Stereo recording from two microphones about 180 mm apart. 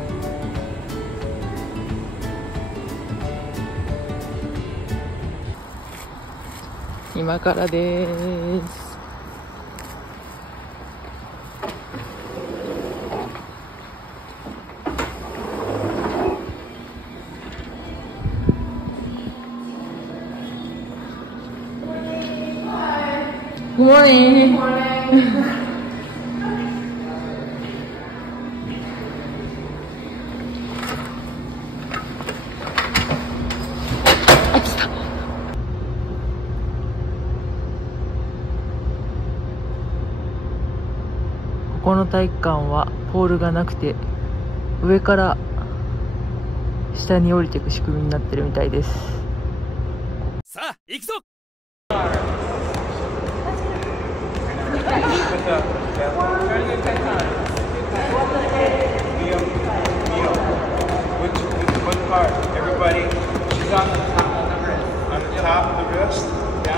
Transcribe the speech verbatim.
今からです。Good morning. Good morning.ここの体育館はポールがなくて上から下に降りていく仕組みになってるみたいです。さあ行くぞ。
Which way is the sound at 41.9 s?
5° left (ahead or behind).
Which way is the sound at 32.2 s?
10° left (ahead or behind).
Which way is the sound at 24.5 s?
10° left (ahead or behind).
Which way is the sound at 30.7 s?
10° left (ahead or behind).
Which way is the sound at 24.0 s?
20° left (ahead or behind).